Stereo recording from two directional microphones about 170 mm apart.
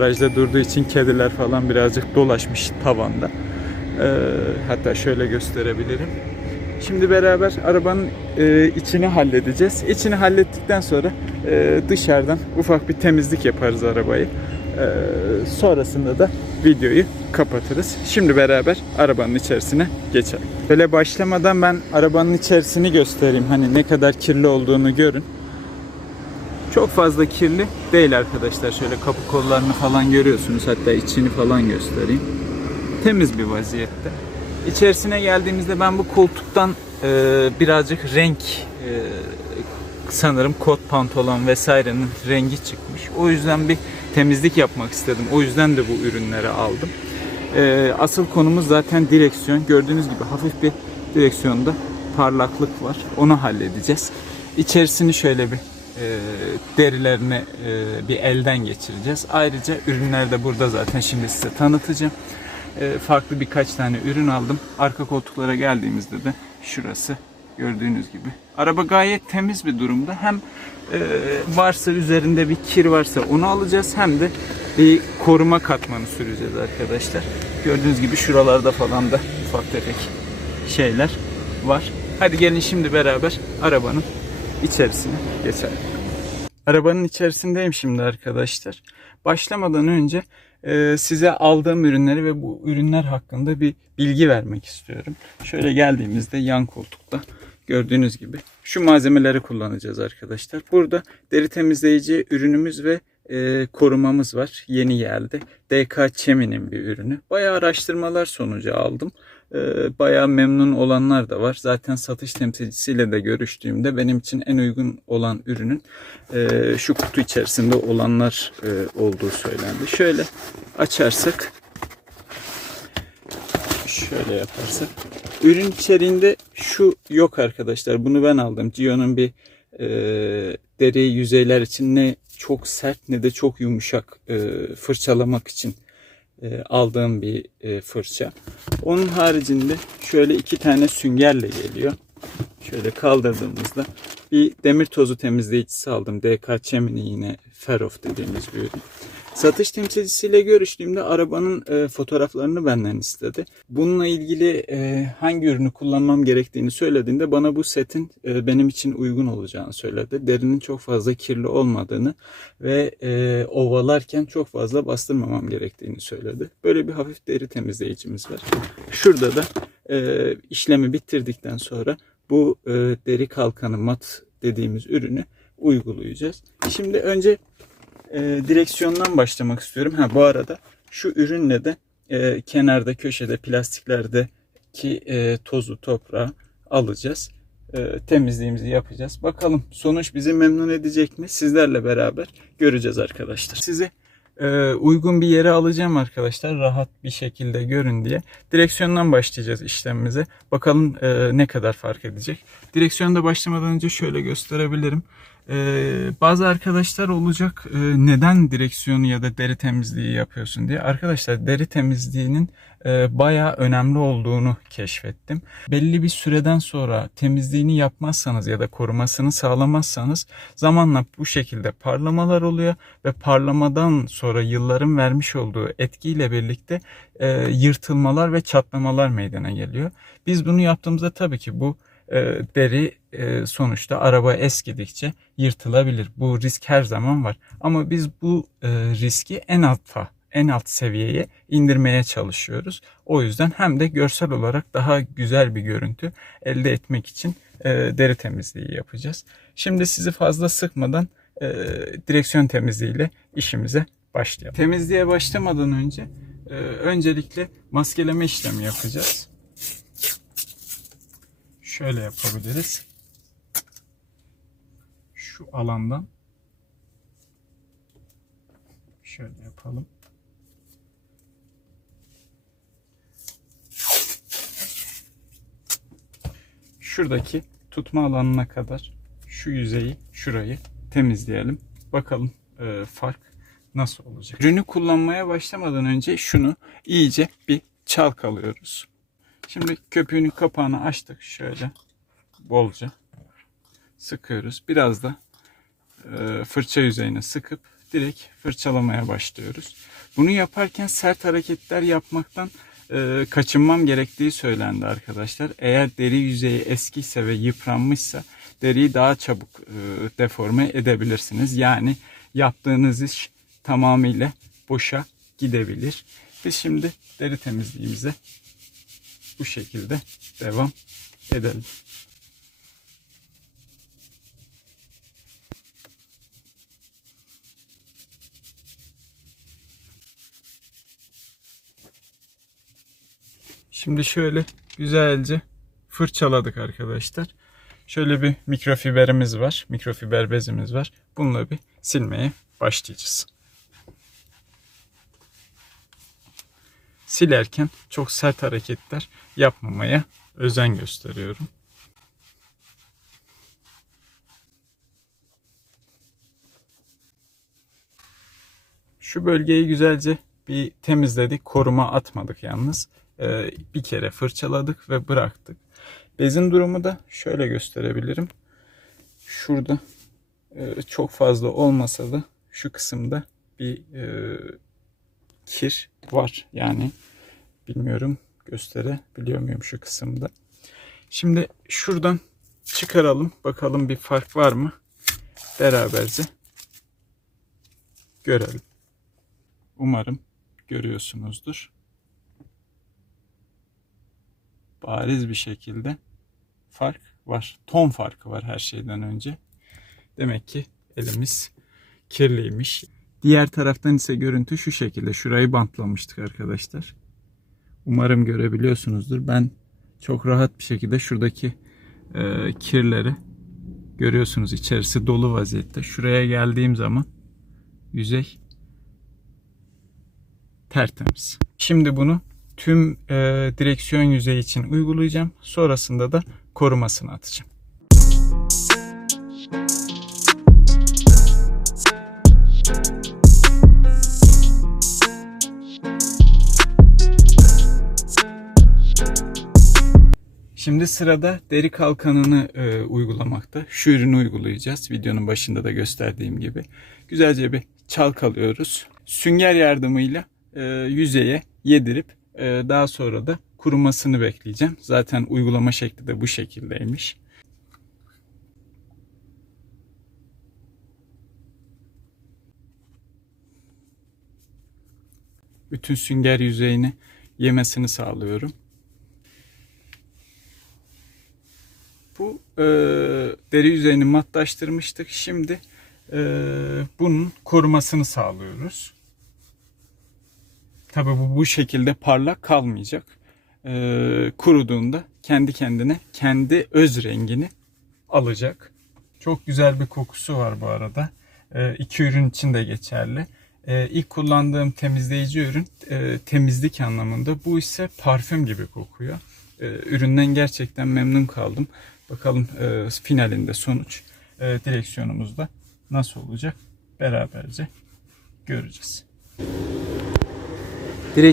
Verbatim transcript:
Garajda durduğu için kediler falan birazcık dolaşmış tavanda. Ee, hatta şöyle gösterebilirim. Şimdi beraber arabanın e, içini halledeceğiz. İçini hallettikten sonra e, dışarıdan ufak bir temizlik yaparız arabayı. E, sonrasında da videoyu kapatırız. Şimdi beraber arabanın içerisine geçelim. Böyle başlamadan ben arabanın içerisini göstereyim. Hani ne kadar kirli olduğunu görün. Çok fazla kirli değil arkadaşlar. Şöyle kapı kollarını falan görüyorsunuz. Hatta içini falan göstereyim. Temiz bir vaziyette. İçerisine geldiğimizde ben bu koltuktan e, birazcık renk e, sanırım kot pantolon vesairenin rengi çıkmış. O yüzden bir temizlik yapmak istedim. O yüzden de bu ürünleri aldım. E, asıl konumuz zaten direksiyon. Gördüğünüz gibi hafif bir direksiyonda parlaklık var. Onu halledeceğiz. İçerisini şöyle bir e, derilerini e, bir elden geçireceğiz. Ayrıca ürünler de burada zaten şimdi size tanıtacağım. Farklı birkaç tane ürün aldım. Arka koltuklara geldiğimizde de şurası gördüğünüz gibi. Araba gayet temiz bir durumda. Hem varsa üzerinde bir kir varsa onu alacağız. Hem de bir koruma katmanı süreceğiz arkadaşlar. Gördüğünüz gibi şuralarda falan da ufak tefek şeyler var. Hadi gelin şimdi beraber arabanın içerisine geçelim. Arabanın içerisindeyim şimdi arkadaşlar. Başlamadan önce size aldığım ürünleri ve bu ürünler hakkında bir bilgi vermek istiyorum. Şöyle geldiğimizde yan koltukta gördüğünüz gibi şu malzemeleri kullanacağız arkadaşlar. Burada deri temizleyici ürünümüz ve e, korumamız var. Yeni geldi. D K Chemie'nin bir ürünü. Bayağı araştırmalar sonucu aldım. E, bayağı memnun olanlar da var. Zaten satış temsilcisiyle de görüştüğümde benim için en uygun olan ürünün e, şu kutu içerisinde olanlar e, olduğu söylendi. Şöyle açarsak, şöyle yaparsak, ürün içeriğinde şu yok arkadaşlar. Bunu ben aldım. Gio'nun bir e, deri yüzeyler için ne çok sert ne de çok yumuşak e, fırçalamak için e, aldığım bir e, fırça. Onun haricinde şöyle iki tane süngerle geliyor. Şöyle kaldırdığımızda bir demir tozu temizleyicisi aldım. D K Chemie'nin yine Ferof dediğimiz bir ürün. Satış temsilcisiyle görüştüğümde arabanın e, fotoğraflarını benden istedi. Bununla ilgili e, hangi ürünü kullanmam gerektiğini söylediğinde bana bu setin e, benim için uygun olacağını söyledi. Derinin çok fazla kirli olmadığını ve e, ovalarken çok fazla bastırmamam gerektiğini söyledi. Böyle bir hafif deri temizleyicimiz var. Şurada da e, işlemi bitirdikten sonra bu e, deri kalkanı mat dediğimiz ürünü uygulayacağız. Şimdi önce E, direksiyondan başlamak istiyorum. Ha bu arada şu ürünle de e, kenarda köşede plastiklerdeki e, tozu toprağı alacağız. E, temizliğimizi yapacağız. Bakalım sonuç bizi memnun edecek mi? Sizlerle beraber göreceğiz arkadaşlar. Sizi e, uygun bir yere alacağım arkadaşlar. Rahat bir şekilde görün diye. Direksiyondan başlayacağız işlemimize. Bakalım e, ne kadar fark edecek. Direksiyonda başlamadan önce şöyle gösterebilirim. Ee, bazı arkadaşlar olacak e, neden direksiyonu ya da deri temizliği yapıyorsun diye. Arkadaşlar deri temizliğinin e, bayağı önemli olduğunu keşfettim. Belli bir süreden sonra temizliğini yapmazsanız ya da korumasını sağlamazsanız zamanla bu şekilde parlamalar oluyor ve parlamadan sonra yılların vermiş olduğu etkiyle birlikte e, yırtılmalar ve çatlamalar meydana geliyor. Biz bunu yaptığımızda tabii ki bu deri sonuçta araba eskidikçe yırtılabilir. Bu risk her zaman var. Ama biz bu riski en alta, en alt seviyeye indirmeye çalışıyoruz. O yüzden hem de görsel olarak daha güzel bir görüntü elde etmek için deri temizliği yapacağız. Şimdi sizi fazla sıkmadan direksiyon temizliğiyle işimize başlayalım. Temizliğe başlamadan önce öncelikle maskeleme işlemi yapacağız. Şöyle yapabiliriz. Şu alandan Şöyle yapalım. Şuradaki tutma alanına kadar şu yüzeyi, şurayı temizleyelim. Bakalım e, fark nasıl olacak. Ürünü kullanmaya başlamadan önce şunu iyice bir çalkalıyoruz. Şimdi köpüğünün kapağını açtık. Şöyle bolca sıkıyoruz. Biraz da e, fırça yüzeyine sıkıp direkt fırçalamaya başlıyoruz. Bunu yaparken sert hareketler yapmaktan e, kaçınmam gerektiği söylendi arkadaşlar. Eğer deri yüzeyi eskiyse ve yıpranmışsa deriyi daha çabuk e, deforme edebilirsiniz. Yani yaptığınız iş tamamıyla boşa gidebilir. Biz şimdi deri temizliğimize bu şekilde devam edelim. Şimdi şöyle güzelce fırçaladık arkadaşlar. Şöyle bir mikrofiberimiz var. Mikrofiber bezimiz var. Bununla bir silmeye başlayacağız. Silerken çok sert hareketler yapmamaya özen gösteriyorum. Şu bölgeyi güzelce bir temizledik. Koruma atmadık yalnız. Ee, bir kere fırçaladık ve bıraktık. Bezin durumu da şöyle gösterebilirim. Şurada e, çok fazla olmasa da şu kısımda bir e, kir var. Yani bilmiyorum gösterebiliyor muyum şu kısımda. Şimdi şuradan çıkaralım. Bakalım bir fark var mı? Beraberce görelim. Umarım görüyorsunuzdur. Bariz bir şekilde fark var. Ton farkı var her şeyden önce. Demek ki elimiz kirliymiş. Diğer taraftan ise görüntü şu şekilde. Şurayı bantlamıştık arkadaşlar. Umarım görebiliyorsunuzdur. Ben çok rahat bir şekilde şuradaki e, kirleri görüyorsunuz. İçerisi dolu vaziyette. Şuraya geldiğim zaman yüzey tertemiz. Şimdi bunu tüm e, direksiyon yüzeyi için uygulayacağım. Sonrasında da korumasını atacağım. Şimdi sırada deri kalkanını e, uygulamakta. Şu ürünü uygulayacağız. Videonun başında da gösterdiğim gibi. Güzelce bir çalkalıyoruz. Sünger yardımıyla e, yüzeye yedirip e, daha sonra da kurumasını bekleyeceğim. Zaten uygulama şekli de bu şekildeymiş. Bütün sünger yüzeyini yemesini sağlıyorum. Bu e, deri yüzeyini matlaştırmıştık. Şimdi e, bunun korumasını sağlıyoruz. Tabii bu bu şekilde parlak kalmayacak. E, kuruduğunda kendi kendine kendi öz rengini alacak. Çok güzel bir kokusu var bu arada. E, iki ürün için de geçerli. E, ilk kullandığım temizleyici ürün e, temizlik anlamında. Bu ise parfüm gibi kokuyor. E, üründen gerçekten memnun kaldım. Bakalım e, finalinde sonuç e, direksiyonumuzda nasıl olacak beraberce göreceğiz.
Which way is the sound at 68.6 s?
5° right (ahead or behind).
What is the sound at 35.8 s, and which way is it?
Speech, 5° left (ahead or behind).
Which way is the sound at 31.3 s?
5° right (ahead or behind).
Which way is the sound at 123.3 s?
25° right (ahead or behind).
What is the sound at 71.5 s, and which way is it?
A man's voice, 10° left (ahead or behind).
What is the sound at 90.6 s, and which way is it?
Speech, centre (ahead or behind).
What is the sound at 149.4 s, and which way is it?
Speech, 20° left (ahead or behind).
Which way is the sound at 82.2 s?
5° left (ahead or behind).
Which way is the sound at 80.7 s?
Centre (ahead or behind).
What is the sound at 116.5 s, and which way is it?
Speech, centre (ahead or behind).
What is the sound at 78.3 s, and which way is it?
A man's voice, 10° left (ahead or behind).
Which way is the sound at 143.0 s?
15° left (ahead or behind).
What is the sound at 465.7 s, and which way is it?
Speech, 65° left (ahead or behind).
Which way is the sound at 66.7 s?
10° left (ahead or behind).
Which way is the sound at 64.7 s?
10° left (ahead or behind).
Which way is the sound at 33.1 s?
5° left (ahead or behind).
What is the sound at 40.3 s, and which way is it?
Speech, 5° left (ahead or behind).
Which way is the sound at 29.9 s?
20° left (ahead or behind).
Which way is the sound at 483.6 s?
45° left (ahead or behind).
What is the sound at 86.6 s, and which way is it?
A man's voice, 10° left (ahead or behind).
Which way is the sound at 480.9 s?
70° left (ahead or behind).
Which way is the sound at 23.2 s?
30° left (ahead or behind).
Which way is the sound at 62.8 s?
5° right (ahead or behind).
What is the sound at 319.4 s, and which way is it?
Speech, 65° left (ahead or behind).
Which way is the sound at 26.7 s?
10° left (ahead or behind).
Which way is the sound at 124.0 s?
15° left (ahead or behind).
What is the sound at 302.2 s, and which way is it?
Speech, 65° left (ahead or behind).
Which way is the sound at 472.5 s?
85° left.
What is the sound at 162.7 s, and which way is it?
Speech, 20° left (ahead or behind).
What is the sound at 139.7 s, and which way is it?
Speech, 15° left (ahead or behind).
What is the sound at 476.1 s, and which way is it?
Speech, 75° left (ahead or behind).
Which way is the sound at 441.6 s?
75° left (ahead or behind).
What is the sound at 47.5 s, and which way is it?
A man's voice, 15° left (ahead or behind).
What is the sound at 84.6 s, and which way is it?
A man's voice, 15° left (ahead or behind).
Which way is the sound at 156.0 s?
20° left (ahead or behind).